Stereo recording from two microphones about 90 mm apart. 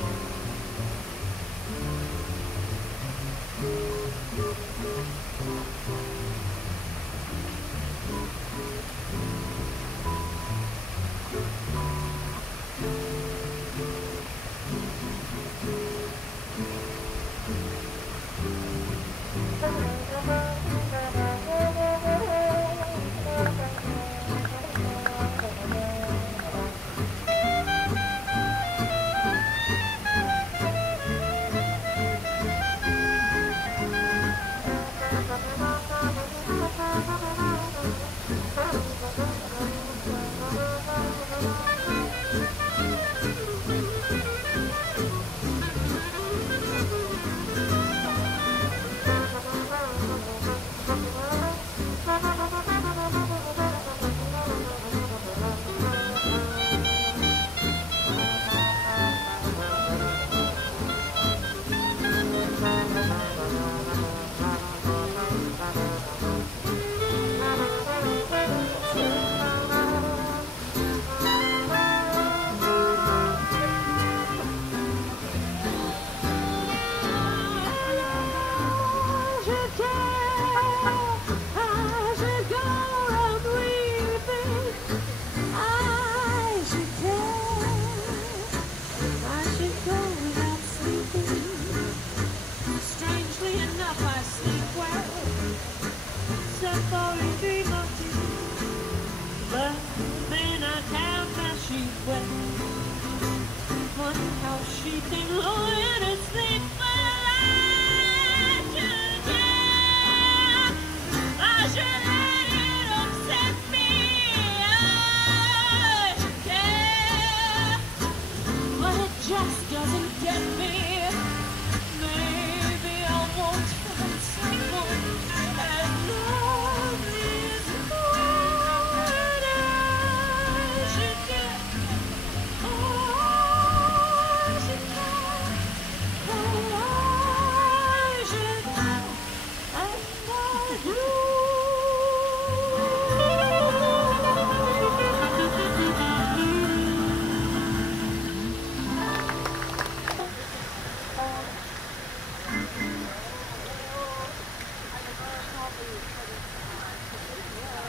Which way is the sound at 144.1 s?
25° right (ahead or behind).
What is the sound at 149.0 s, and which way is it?
Music, 5° right (ahead or behind).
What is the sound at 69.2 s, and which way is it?
Music, 45° right (ahead or behind).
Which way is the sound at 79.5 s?
Centre (ahead or behind).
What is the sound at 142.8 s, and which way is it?
Music, 20° right (ahead or behind).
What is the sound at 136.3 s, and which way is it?
Music, 15° right (ahead or behind).